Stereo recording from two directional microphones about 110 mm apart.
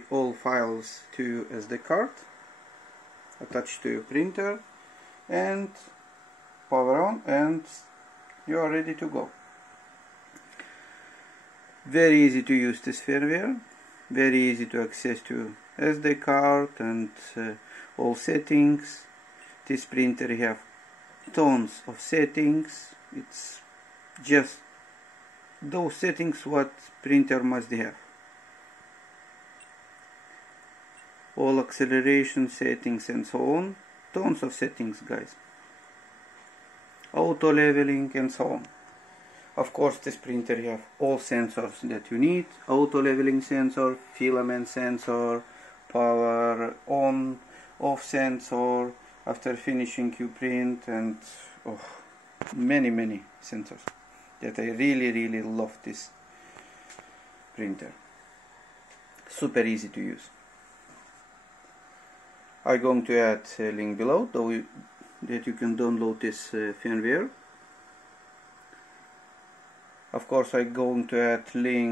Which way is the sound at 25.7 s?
20° left (ahead or behind).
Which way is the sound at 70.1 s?
5° left (ahead or behind).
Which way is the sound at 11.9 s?
15° left (ahead or behind).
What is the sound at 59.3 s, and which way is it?
Speech, centre (ahead or behind).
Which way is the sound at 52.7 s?
5° right (ahead or behind).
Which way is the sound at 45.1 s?
5° right (ahead or behind).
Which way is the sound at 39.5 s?
Centre (ahead or behind).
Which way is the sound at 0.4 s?
10° right (ahead or behind).